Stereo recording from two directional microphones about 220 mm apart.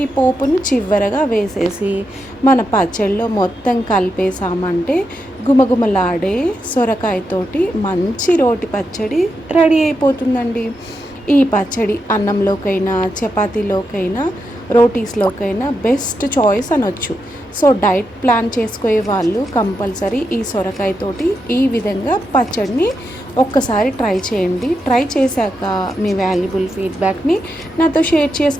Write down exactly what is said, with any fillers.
ఈ పోపును చివరగా వేసేసి మన పచ్చడిలో మొత్తం కలిపేసామంటే గుమగుమలాడే సొరకాయతోటి మంచి రోటి పచ్చడి రెడీ అయిపోతుందండి. ఈ పచ్చడి అన్నంలోకైనా చపాతీలోకైనా రోటీస్లోకైనా బెస్ట్ చాయిస్ అనొచ్చు. సో డైట్ ప్లాన్ చేసుకునే వాళ్ళు కంపల్సరీ ఈ సొరకాయతోటి ఈ విధంగా పచ్చడిని ఒక్కసారి ట్రై చేయండి. ట్రై చేశాక మీ వాల్యుబుల్ ఫీడ్బ్యాక్ని నాతో షేర్ చేసుకోండి.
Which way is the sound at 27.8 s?
5° left (ahead or behind).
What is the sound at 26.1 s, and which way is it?
A woman's voice, centre (ahead or behind).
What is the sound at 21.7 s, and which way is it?
A woman's voice, 10° left (ahead or behind).